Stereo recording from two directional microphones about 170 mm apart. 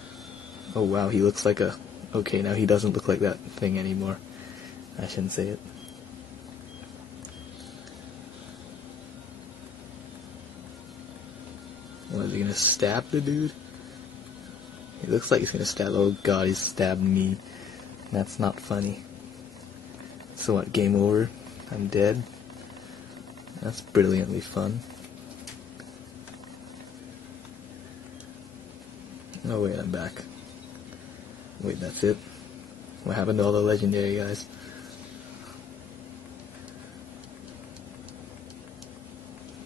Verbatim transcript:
Oh wow, he looks like a... Okay, now he doesn't look like that thing anymore. I shouldn't say it. What, is he gonna stab the dude? He looks like he's gonna stab... Oh god, he's stabbed me. That's not funny. So what, game over? I'm dead? That's brilliantly fun. Oh wait, I'm back. Wait, that's it? What happened to all the legendary guys?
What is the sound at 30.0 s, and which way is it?
Speech, centre (ahead or behind).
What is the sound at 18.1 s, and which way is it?
Speech, centre (ahead or behind).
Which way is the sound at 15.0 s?
20° right (ahead or behind).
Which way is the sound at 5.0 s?
Centre (ahead or behind).